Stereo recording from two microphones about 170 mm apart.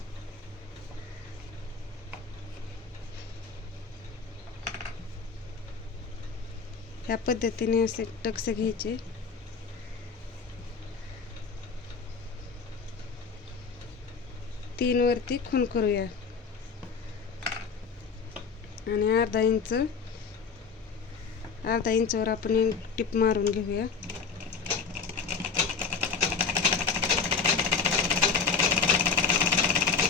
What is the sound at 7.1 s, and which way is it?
Speech, 50° left (ahead or behind).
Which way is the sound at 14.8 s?
60° left (ahead or behind).